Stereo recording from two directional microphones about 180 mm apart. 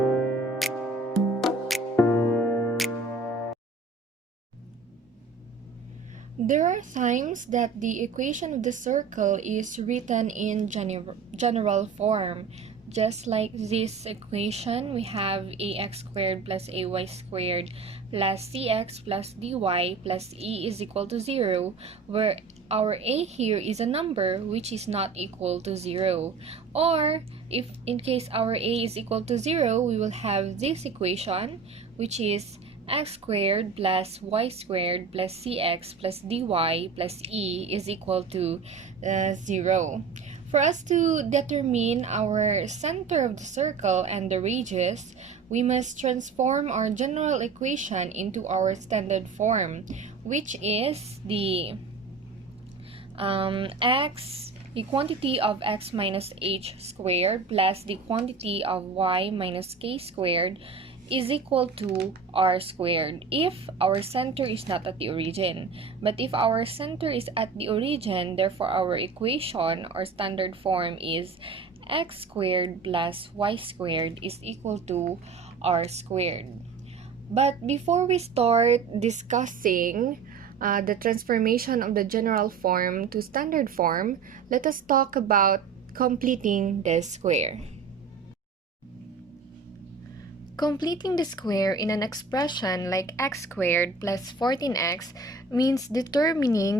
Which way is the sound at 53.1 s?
30° right (ahead or behind).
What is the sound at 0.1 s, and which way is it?
Music, 5° left (ahead or behind).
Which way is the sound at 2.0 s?
10° left (ahead or behind).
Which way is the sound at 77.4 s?
40° right (ahead or behind).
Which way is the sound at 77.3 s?
25° right (ahead or behind).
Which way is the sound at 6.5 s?
45° right (ahead or behind).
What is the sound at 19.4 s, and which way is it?
A woman's voice, 35° right (ahead or behind).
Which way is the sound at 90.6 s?
25° left (ahead or behind).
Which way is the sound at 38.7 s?
40° right (ahead or behind).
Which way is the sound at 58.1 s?
35° right (ahead or behind).